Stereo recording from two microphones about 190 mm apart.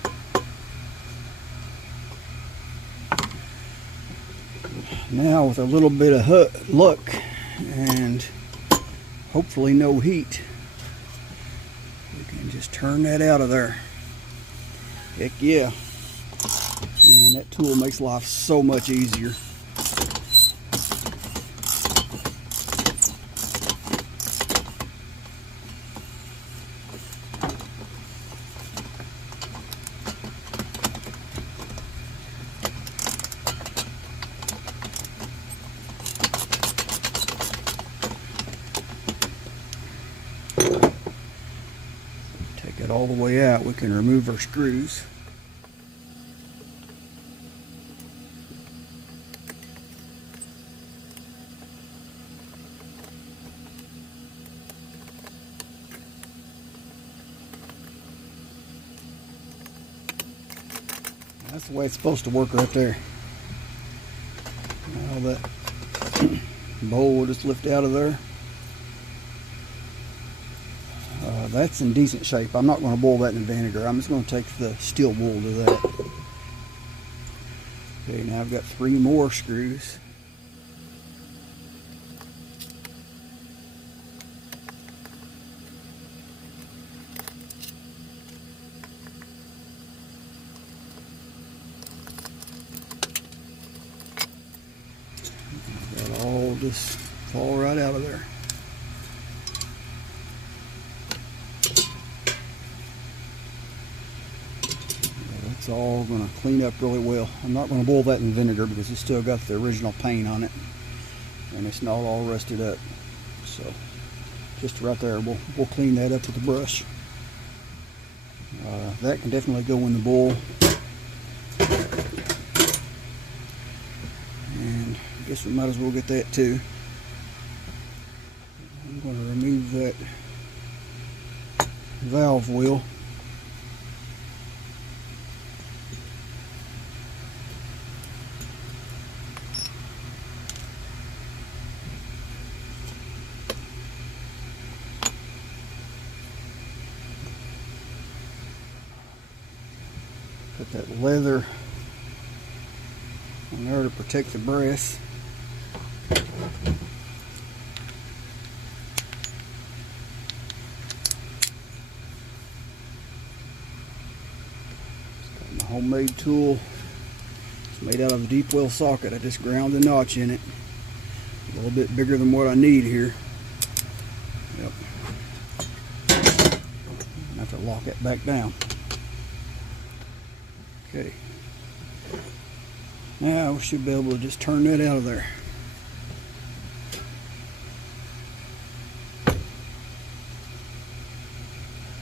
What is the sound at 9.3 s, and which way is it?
Speech, 50° right (ahead or behind).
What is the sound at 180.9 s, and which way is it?
Speech, 50° right (ahead or behind).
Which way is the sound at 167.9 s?
50° right (ahead or behind).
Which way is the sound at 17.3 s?
30° right (ahead or behind).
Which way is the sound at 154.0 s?
60° right (ahead or behind).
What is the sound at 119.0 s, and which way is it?
Speech, 30° right (ahead or behind).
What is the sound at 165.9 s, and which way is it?
Speech, 20° right (ahead or behind).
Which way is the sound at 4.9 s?
30° right (ahead or behind).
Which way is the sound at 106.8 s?
35° right (ahead or behind).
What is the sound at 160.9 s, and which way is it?
Keys jangling, 60° right (ahead or behind).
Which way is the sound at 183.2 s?
30° right (ahead or behind).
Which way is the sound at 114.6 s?
25° right (ahead or behind).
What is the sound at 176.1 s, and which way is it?
Dishes, 45° right (ahead or behind).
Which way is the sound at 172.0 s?
50° right (ahead or behind).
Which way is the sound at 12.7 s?
65° right (ahead or behind).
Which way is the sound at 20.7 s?
15° right (ahead or behind).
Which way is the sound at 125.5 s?
40° right (ahead or behind).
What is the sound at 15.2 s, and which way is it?
Speech, 40° right (ahead or behind).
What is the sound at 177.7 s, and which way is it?
Speech, 25° right (ahead or behind).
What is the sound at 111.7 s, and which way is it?
Speech, 30° right (ahead or behind).